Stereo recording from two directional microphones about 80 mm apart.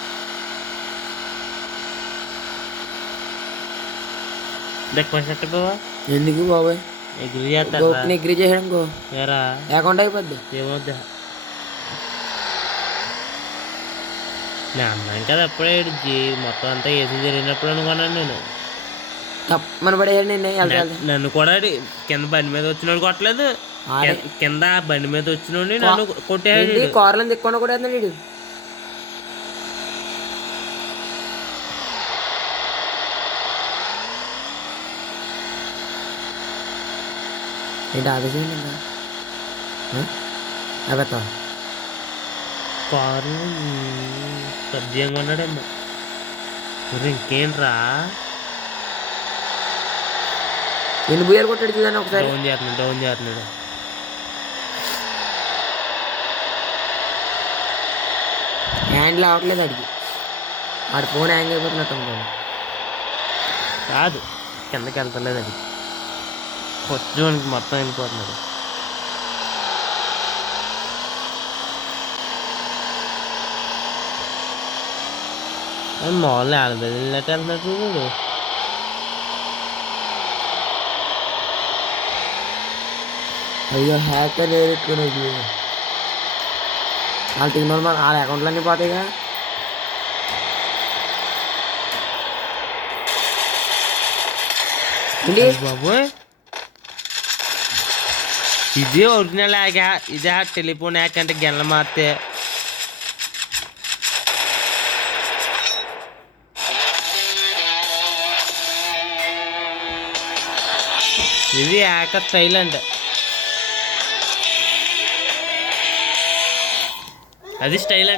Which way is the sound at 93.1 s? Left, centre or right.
Left.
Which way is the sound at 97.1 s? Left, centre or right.
Left.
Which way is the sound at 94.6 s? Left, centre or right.
Left.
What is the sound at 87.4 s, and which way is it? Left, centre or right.
Speech, right.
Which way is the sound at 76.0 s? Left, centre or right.
Left.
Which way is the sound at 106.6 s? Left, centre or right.
Left.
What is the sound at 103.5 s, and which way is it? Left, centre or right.
Machine gun, left.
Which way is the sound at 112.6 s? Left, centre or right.
Centre.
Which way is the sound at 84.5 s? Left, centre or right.
Right.